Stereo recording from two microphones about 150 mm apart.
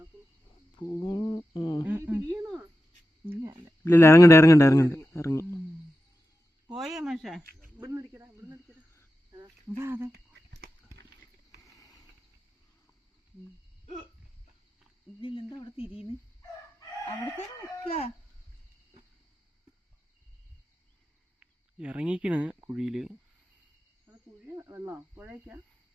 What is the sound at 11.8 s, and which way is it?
Vehicle, 25° left (ahead or behind).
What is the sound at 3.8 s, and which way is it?
Speech, 15° left (ahead or behind).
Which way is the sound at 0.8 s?
30° left (ahead or behind).